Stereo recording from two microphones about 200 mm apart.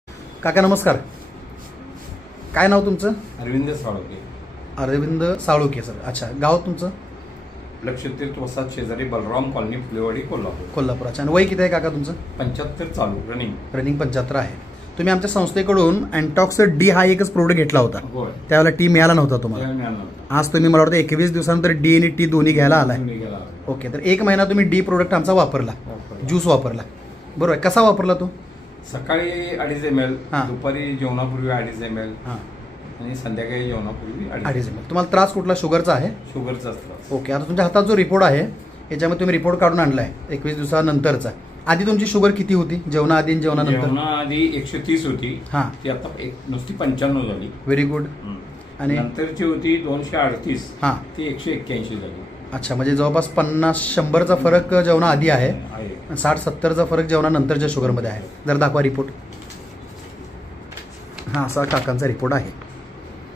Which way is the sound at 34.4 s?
5° left (ahead or behind).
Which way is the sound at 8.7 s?
20° left (ahead or behind).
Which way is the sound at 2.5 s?
10° left (ahead or behind).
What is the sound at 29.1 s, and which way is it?
A man's voice, 20° left (ahead or behind).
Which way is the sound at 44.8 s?
25° left (ahead or behind).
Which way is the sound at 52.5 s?
5° left (ahead or behind).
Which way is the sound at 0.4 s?
10° left (ahead or behind).